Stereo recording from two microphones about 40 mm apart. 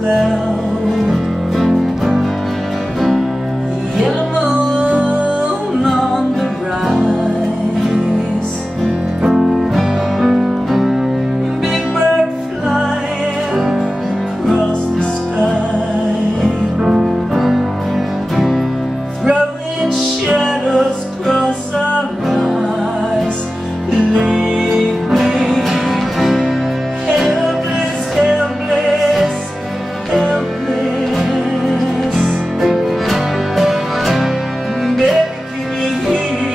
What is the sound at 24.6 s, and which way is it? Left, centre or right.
Music, centre.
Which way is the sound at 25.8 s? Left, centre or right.
Centre.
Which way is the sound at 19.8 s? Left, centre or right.
Centre.